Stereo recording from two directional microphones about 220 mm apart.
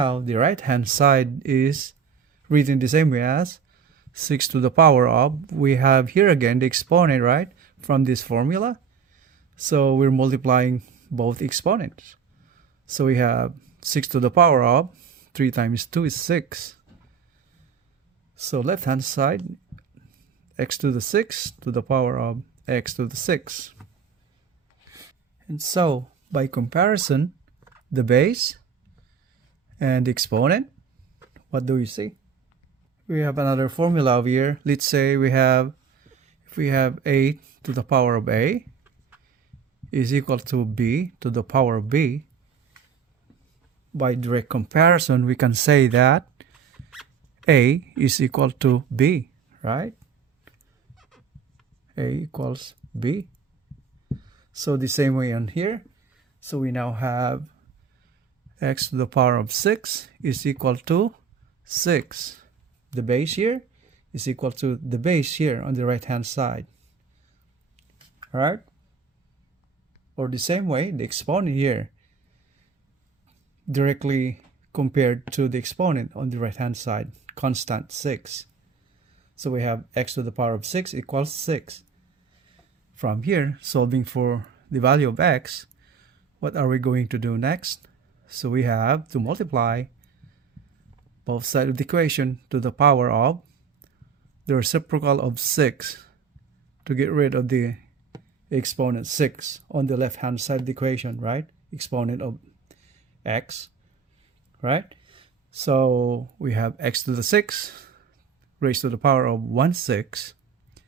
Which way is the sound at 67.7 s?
20° right (ahead or behind).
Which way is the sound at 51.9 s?
20° right (ahead or behind).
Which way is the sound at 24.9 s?
15° right (ahead or behind).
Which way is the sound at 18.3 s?
30° right (ahead or behind).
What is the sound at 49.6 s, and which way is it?
Speech, 20° right (ahead or behind).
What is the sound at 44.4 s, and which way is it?
Speech, 35° right (ahead or behind).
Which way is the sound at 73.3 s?
30° right (ahead or behind).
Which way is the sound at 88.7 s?
45° right (ahead or behind).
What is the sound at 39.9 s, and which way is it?
Speech, 40° right (ahead or behind).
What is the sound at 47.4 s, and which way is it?
Speech, 50° right (ahead or behind).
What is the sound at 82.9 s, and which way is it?
Speech, 40° right (ahead or behind).